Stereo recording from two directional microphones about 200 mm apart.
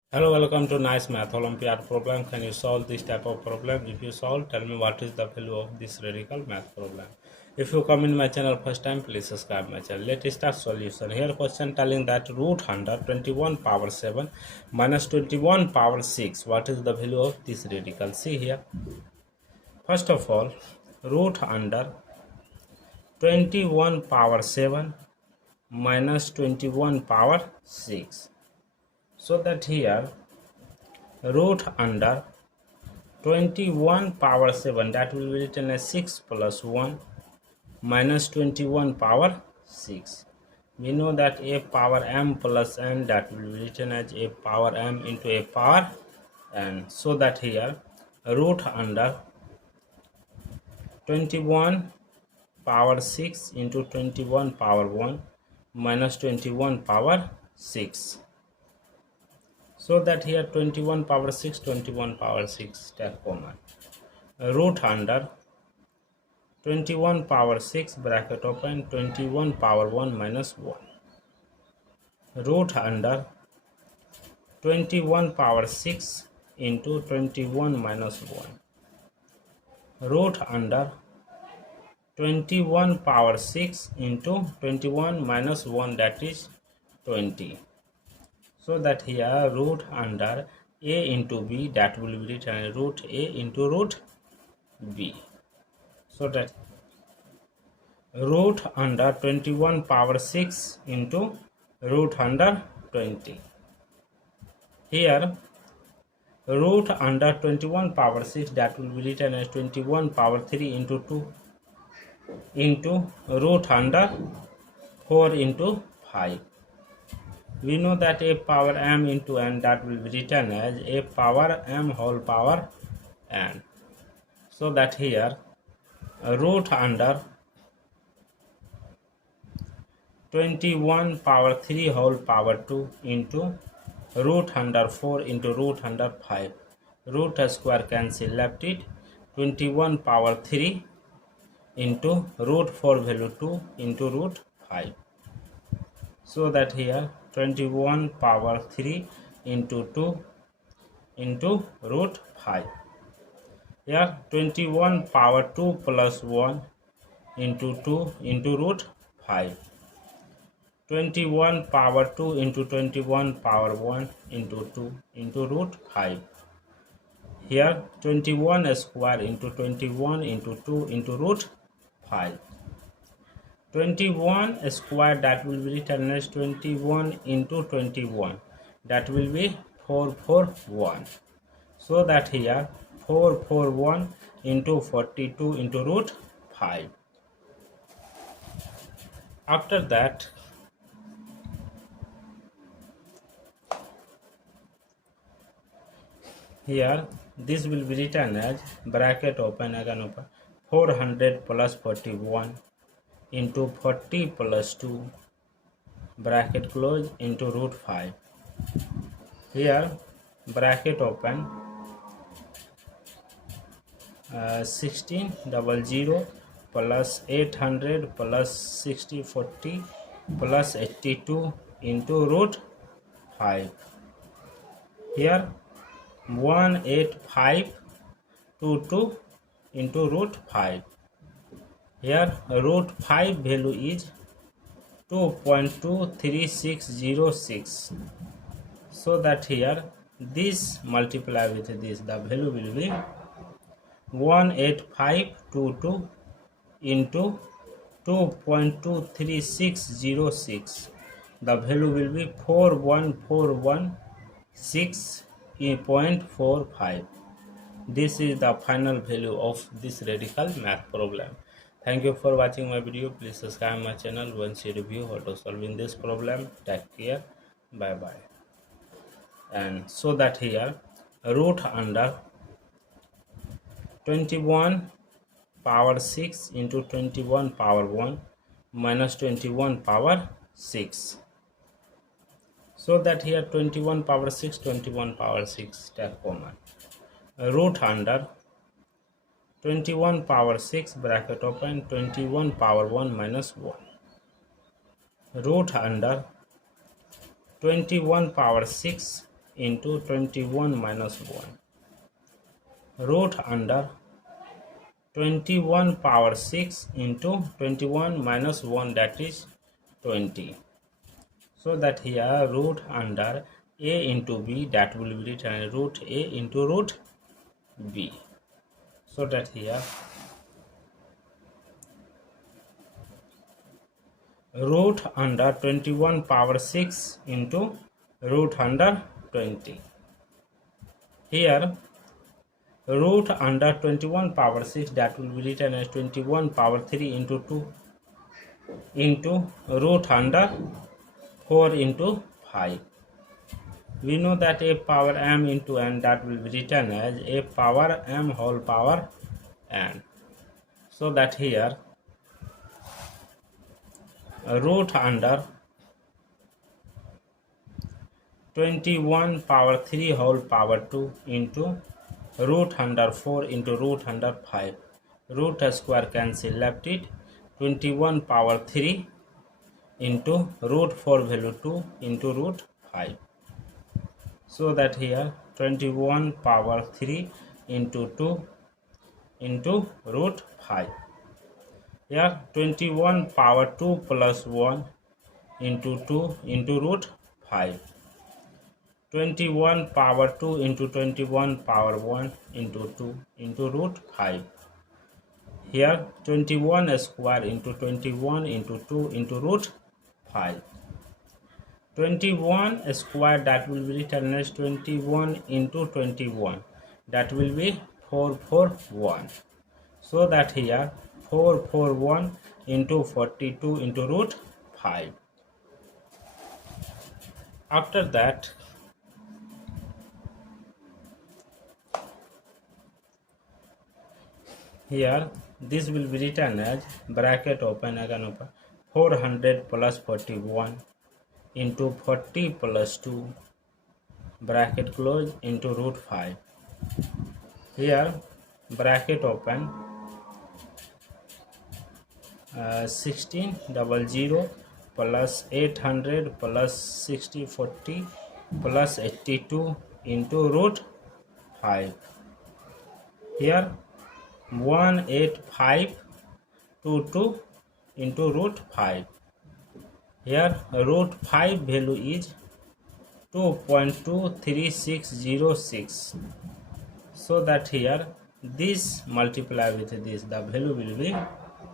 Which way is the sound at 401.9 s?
40° left (ahead or behind).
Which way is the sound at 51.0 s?
45° left (ahead or behind).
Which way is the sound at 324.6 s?
40° left (ahead or behind).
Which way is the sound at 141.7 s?
40° left (ahead or behind).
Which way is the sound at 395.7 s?
40° left (ahead or behind).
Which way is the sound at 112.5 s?
45° left (ahead or behind).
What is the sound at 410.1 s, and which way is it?
Speech, 40° left (ahead or behind).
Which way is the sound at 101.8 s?
45° left (ahead or behind).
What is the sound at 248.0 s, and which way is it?
Speech, 45° left (ahead or behind).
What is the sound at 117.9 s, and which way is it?
Speech, 40° left (ahead or behind).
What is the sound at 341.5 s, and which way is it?
Speech, 40° left (ahead or behind).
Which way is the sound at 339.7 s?
40° left (ahead or behind).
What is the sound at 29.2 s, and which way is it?
Speech, 50° left (ahead or behind).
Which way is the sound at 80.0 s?
40° left (ahead or behind).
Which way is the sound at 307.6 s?
40° left (ahead or behind).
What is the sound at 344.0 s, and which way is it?
Speech, 40° left (ahead or behind).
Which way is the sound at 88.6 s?
45° left (ahead or behind).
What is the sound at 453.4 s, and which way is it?
Speech, 45° left (ahead or behind).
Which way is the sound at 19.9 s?
45° left (ahead or behind).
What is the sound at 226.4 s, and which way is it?
Speech, 45° left (ahead or behind).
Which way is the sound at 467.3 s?
45° left (ahead or behind).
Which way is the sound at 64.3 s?
45° left (ahead or behind).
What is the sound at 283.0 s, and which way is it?
Speech, 45° left (ahead or behind).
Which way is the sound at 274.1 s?
45° left (ahead or behind).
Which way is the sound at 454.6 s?
45° left (ahead or behind).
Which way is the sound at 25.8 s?
45° left (ahead or behind).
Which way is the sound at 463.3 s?
45° left (ahead or behind).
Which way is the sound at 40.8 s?
45° left (ahead or behind).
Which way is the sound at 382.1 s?
40° left (ahead or behind).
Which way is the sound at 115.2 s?
40° left (ahead or behind).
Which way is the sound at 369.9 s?
40° left (ahead or behind).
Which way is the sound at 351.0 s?
40° left (ahead or behind).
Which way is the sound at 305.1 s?
40° left (ahead or behind).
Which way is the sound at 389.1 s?
40° left (ahead or behind).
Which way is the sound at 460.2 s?
40° left (ahead or behind).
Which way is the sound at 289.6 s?
40° left (ahead or behind).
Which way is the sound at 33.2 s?
45° left (ahead or behind).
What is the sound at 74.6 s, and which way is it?
Speech, 45° left (ahead or behind).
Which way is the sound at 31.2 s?
45° left (ahead or behind).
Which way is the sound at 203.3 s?
45° left (ahead or behind).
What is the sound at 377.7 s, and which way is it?
Speech, 45° left (ahead or behind).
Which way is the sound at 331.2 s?
40° left (ahead or behind).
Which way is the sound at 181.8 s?
40° left (ahead or behind).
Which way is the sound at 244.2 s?
40° left (ahead or behind).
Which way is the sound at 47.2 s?
45° left (ahead or behind).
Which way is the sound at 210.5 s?
45° left (ahead or behind).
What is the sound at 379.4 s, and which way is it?
Speech, 40° left (ahead or behind).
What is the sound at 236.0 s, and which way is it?
Speech, 40° left (ahead or behind).